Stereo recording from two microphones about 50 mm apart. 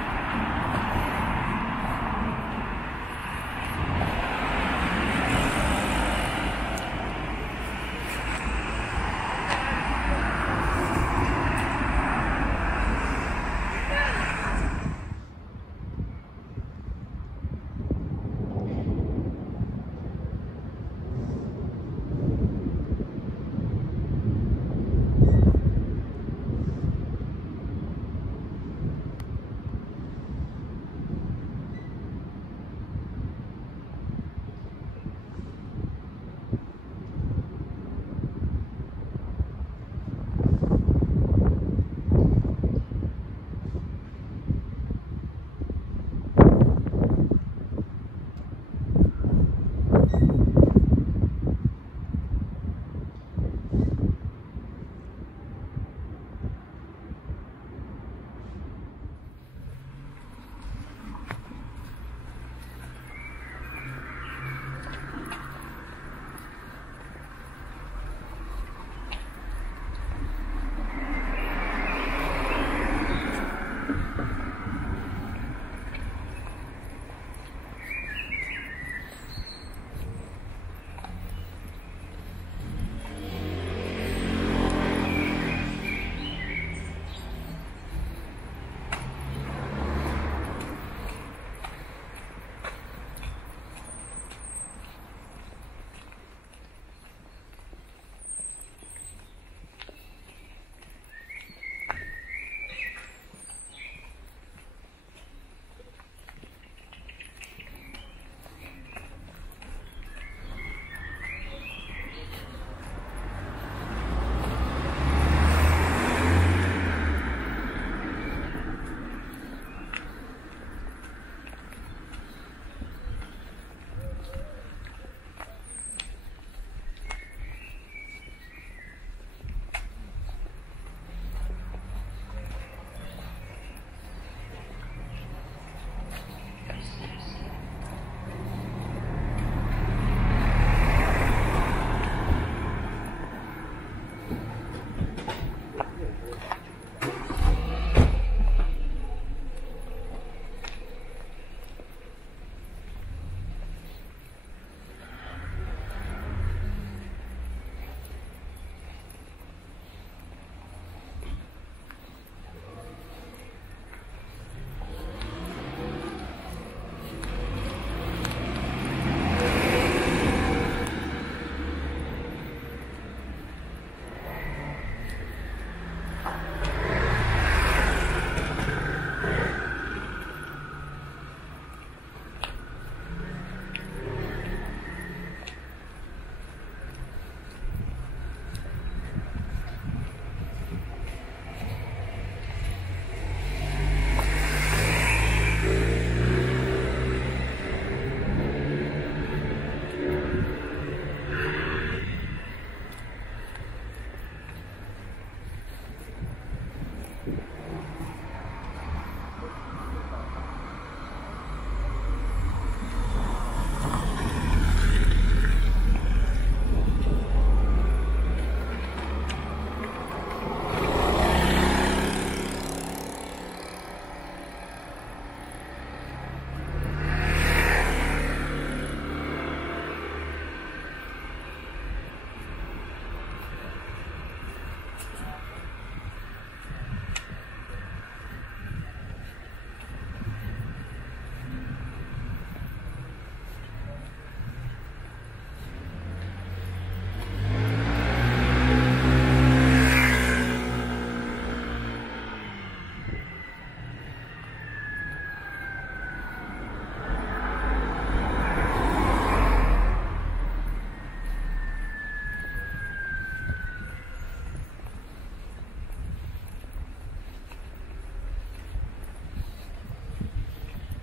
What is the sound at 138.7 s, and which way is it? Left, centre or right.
Vehicle, right.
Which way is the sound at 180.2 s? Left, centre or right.
Centre.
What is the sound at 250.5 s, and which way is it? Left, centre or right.
Music, centre.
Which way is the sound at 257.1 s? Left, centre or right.
Centre.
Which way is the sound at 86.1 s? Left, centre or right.
Right.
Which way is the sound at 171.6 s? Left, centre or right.
Centre.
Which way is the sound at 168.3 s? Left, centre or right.
Right.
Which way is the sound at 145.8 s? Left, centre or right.
Right.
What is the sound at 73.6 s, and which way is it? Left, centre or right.
Vehicle, centre.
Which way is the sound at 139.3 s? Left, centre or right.
Right.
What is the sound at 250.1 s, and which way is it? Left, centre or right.
Music, centre.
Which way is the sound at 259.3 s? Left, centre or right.
Right.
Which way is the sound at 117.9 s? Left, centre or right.
Centre.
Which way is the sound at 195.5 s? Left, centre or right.
Centre.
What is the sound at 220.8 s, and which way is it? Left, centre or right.
Vehicle, left.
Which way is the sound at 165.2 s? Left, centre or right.
Right.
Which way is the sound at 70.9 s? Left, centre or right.
Right.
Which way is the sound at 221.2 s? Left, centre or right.
Centre.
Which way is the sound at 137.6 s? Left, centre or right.
Right.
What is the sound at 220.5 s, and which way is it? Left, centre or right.
Vehicle, left.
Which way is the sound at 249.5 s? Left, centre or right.
Right.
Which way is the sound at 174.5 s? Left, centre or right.
Centre.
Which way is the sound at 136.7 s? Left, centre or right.
Right.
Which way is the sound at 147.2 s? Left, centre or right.
Left.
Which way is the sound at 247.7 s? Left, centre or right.
Centre.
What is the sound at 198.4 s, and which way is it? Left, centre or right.
Vehicle, centre.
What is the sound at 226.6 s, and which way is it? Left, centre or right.
Vehicle, right.